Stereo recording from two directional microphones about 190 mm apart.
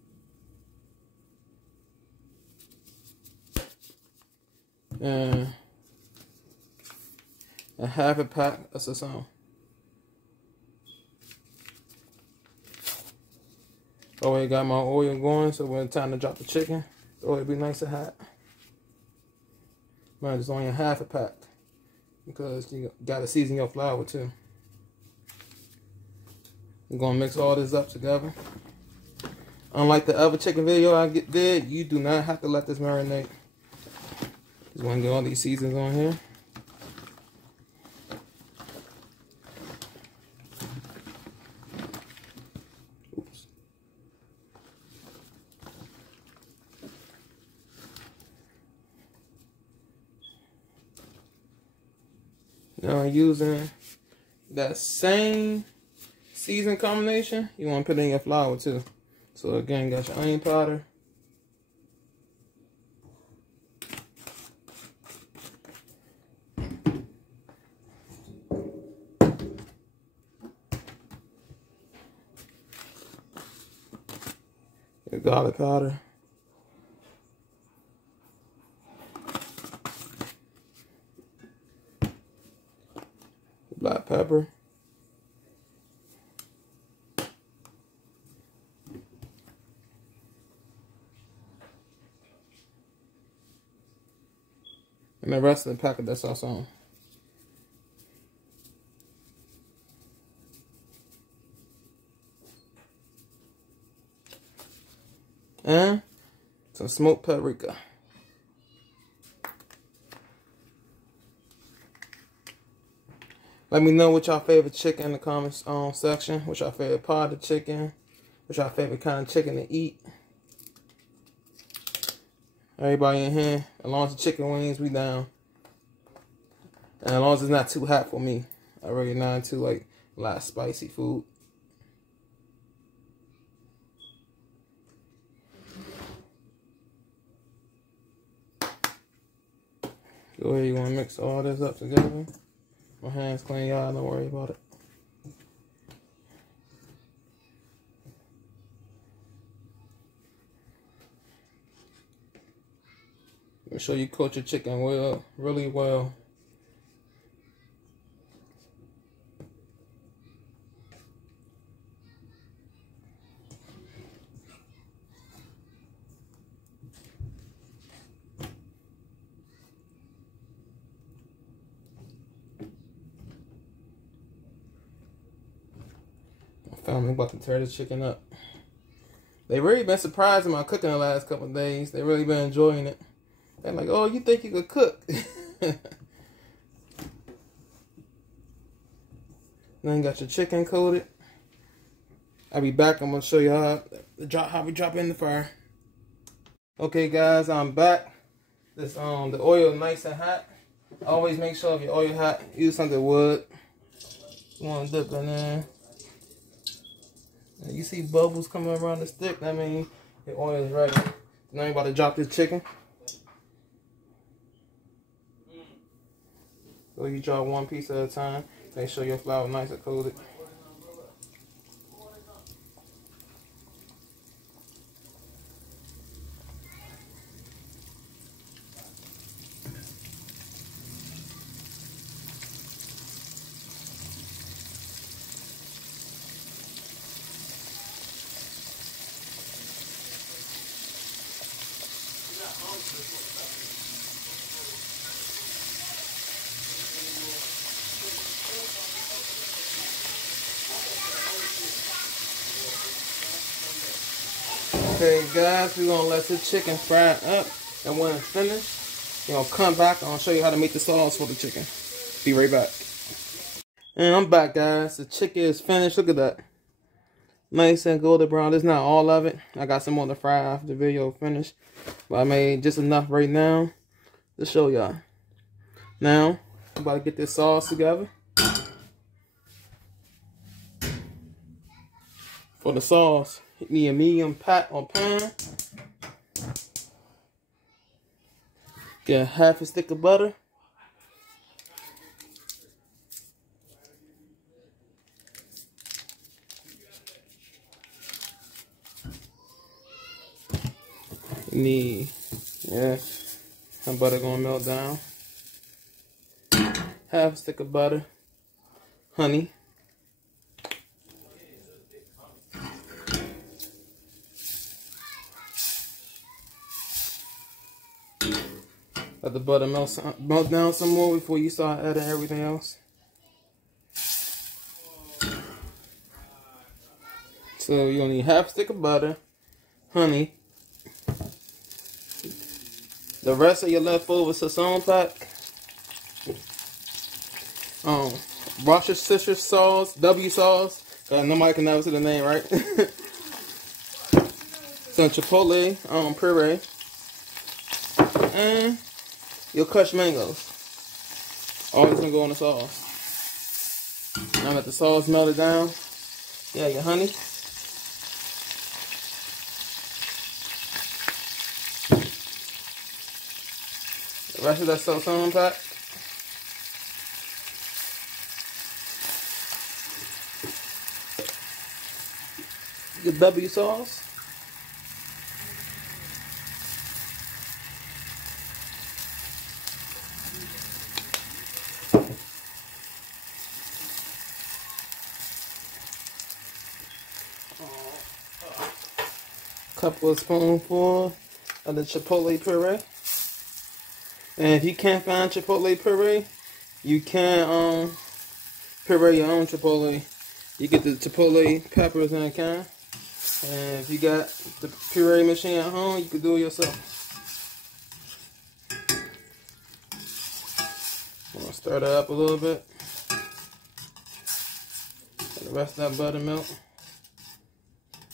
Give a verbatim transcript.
And a half a pack of sazon. Already got my oil going, so when it's time to drop the chicken, the oil be nice and hot. But it's only a half a pack because you gotta season your flour too. I'm gonna mix all this up together. Unlike the other chicken video I did, you do not have to let this marinate. Just want to get all these seasons on here. Oops. Now I'm using that same season combination. You want to put it in your flour too. So again, got your onion powder. Your garlic powder. Black pepper. And the rest of the packet that's also on. And some smoked paprika. Let me know what y'all favorite chicken in the comments um, section. What's your favorite part of the chicken? What's your favorite kind of chicken to eat? Everybody in here, as long as the chicken wings, we down. And as long as it's not too hot for me. I really not into like a lot of spicy food. Go ahead, you want to mix all this up together. My hands clean, y'all, don't worry about it. Make sure you coat your chicken well, really well. My family about to tear this chicken up. They really been surprising my cooking the last couple of days. They really been enjoying it. They're like, oh, you think you could cook? Then you got your chicken coated. I'll be back. I'm going to show you how, drop, how we drop it in the fire. Okay, guys, I'm back. This um The oil nice and hot. Always make sure if your oil hot, use something wood. You want to dip in there. You see bubbles coming around the stick. That means your oil is ready. Now you're about to drop this chicken. So you draw one piece at a time. Make sure your flour nice and coated. Okay guys, we're gonna let this chicken fry up, and when it's finished, we're gonna come back and I'll show you how to make the sauce for the chicken. Be right back. And I'm back guys, the chicken is finished, look at that. Nice and golden brown. This is not all of it. I got some more to fry after the video finished, but I made just enough right now to show y'all. Now, I'm about to get this sauce together. For the sauce, you need a medium pot or pan. Get half a stick of butter. You need, yeah, some butter gonna melt down. Half a stick of butter, honey. Let the butter melt, some, melt down some more before you start adding everything else. So you're gonna need half a stick of butter, honey. The rest of your leftover Sazón pack. Um, Worcestershire sauce, W sauce. Uh, nobody can never say the name, right? Some chipotle um, puree. And your crushed mangoes. Always gonna go in the sauce. Now let the sauce melt it down. Yeah, your honey. The rest of that Sazón pack. Your W sauce. Couple of spoonfuls of the chipotle puree. And if you can't find chipotle puree, you can um puree your own chipotle. You get the chipotle peppers in a can. And if you got the puree machine at home, you can do it yourself. I'm gonna stir that up a little bit. Let the rest of that butter melt.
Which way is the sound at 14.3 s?
Centre (ahead or behind).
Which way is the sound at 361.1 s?
15° right (ahead or behind).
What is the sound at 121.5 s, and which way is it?
Computer keyboard, 20° left (ahead or behind).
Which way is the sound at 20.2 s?
10° left (ahead or behind).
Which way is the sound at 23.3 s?
10° left (ahead or behind).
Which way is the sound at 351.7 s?
45° right (ahead or behind).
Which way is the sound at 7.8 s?
5° right (ahead or behind).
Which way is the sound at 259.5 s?
15° right (ahead or behind).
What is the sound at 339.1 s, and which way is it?
Speech, 15° right (ahead or behind).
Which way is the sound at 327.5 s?
45° right (ahead or behind).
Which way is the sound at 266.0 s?
5° right (ahead or behind).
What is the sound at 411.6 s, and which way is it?
Speech, centre (ahead or behind).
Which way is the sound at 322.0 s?
Centre (ahead or behind).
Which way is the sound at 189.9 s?
15° left (ahead or behind).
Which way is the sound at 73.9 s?
25° left (ahead or behind).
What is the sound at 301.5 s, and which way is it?
Frying, 35° right (ahead or behind).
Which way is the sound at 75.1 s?
10° right (ahead or behind).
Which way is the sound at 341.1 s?
45° right (ahead or behind).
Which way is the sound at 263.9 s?
5° right (ahead or behind).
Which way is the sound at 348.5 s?
50° right (ahead or behind).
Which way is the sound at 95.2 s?
10° right (ahead or behind).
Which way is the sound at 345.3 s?
30° right (ahead or behind).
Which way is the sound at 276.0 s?
5° right (ahead or behind).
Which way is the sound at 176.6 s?
25° left (ahead or behind).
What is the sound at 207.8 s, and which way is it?
Speech, centre (ahead or behind).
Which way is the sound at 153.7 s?
25° left (ahead or behind).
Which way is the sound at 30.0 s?
10° left (ahead or behind).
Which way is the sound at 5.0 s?
25° right (ahead or behind).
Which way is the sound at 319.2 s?
10° right (ahead or behind).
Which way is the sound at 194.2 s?
40° right (ahead or behind).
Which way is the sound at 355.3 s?
15° right (ahead or behind).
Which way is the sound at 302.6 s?
20° right (ahead or behind).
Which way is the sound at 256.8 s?
40° right (ahead or behind).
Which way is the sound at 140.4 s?
5° left (ahead or behind).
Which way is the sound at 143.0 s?
20° left (ahead or behind).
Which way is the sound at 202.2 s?
10° right (ahead or behind).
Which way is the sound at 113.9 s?
5° right (ahead or behind).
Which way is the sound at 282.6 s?
40° right (ahead or behind).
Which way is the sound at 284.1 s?
5° right (ahead or behind).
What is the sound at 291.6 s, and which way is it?
Typewriter, 5° left (ahead or behind).